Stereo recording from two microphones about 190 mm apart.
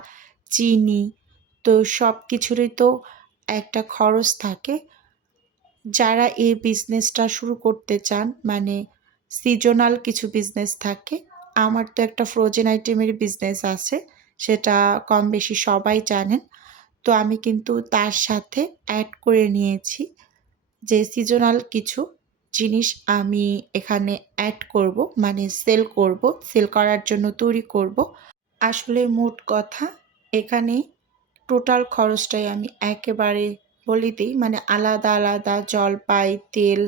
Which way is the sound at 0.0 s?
45° right (ahead or behind).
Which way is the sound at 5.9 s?
45° right (ahead or behind).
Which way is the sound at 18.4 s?
45° right (ahead or behind).